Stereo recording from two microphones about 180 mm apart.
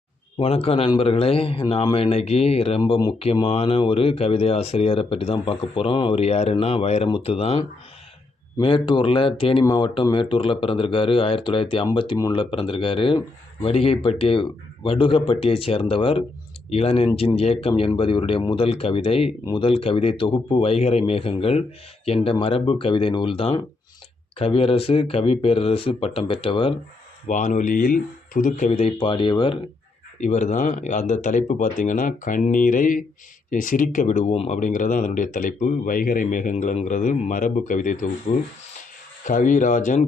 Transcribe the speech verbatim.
வணக்கம் நண்பர்களே, நாம் இன்றைக்கி ரொம்ப முக்கியமான ஒரு கவிதை ஆசிரியரை பற்றி தான் பார்க்க போகிறோம். அவர் யாருன்னா வைரமுத்து தான். மேட்டூரில், தேனி மாவட்டம் மேட்டூரில் பிறந்திருக்காரு. ஆயிரத்தி தொள்ளாயிரத்தி ஐம்பத்தி மூணில் பிறந்திருக்காரு. வடிகைப்பட்டியை வடுகப்பட்டியை சேர்ந்தவர். இளநெஞ்சின் ஏக்கம் என்பது இவருடைய முதல் கவிதை. முதல் கவிதை தொகுப்பு வைகறை மேகங்கள் என்ற மரபு கவிதை நூல்தான். கவியரசு, கவி பேரரசு பட்டம் பெற்றவர். வானொலியில் புதுக்கவிதை பாடியவர் இவர் தான். அந்த தலைப்பு பார்த்திங்கன்னா கண்ணீரை சிரிக்க விடுவோம் அப்படிங்கிறது அதனுடைய தலைப்பு. வைகறை மேகங்கள்ங்கிறது மரபு கவிதை தொகுப்பு. கவிராஜன்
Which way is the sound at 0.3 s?
30° left (ahead or behind).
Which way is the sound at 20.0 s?
30° left (ahead or behind).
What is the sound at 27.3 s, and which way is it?
Speech, 45° left (ahead or behind).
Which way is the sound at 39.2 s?
45° left (ahead or behind).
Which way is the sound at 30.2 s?
40° left (ahead or behind).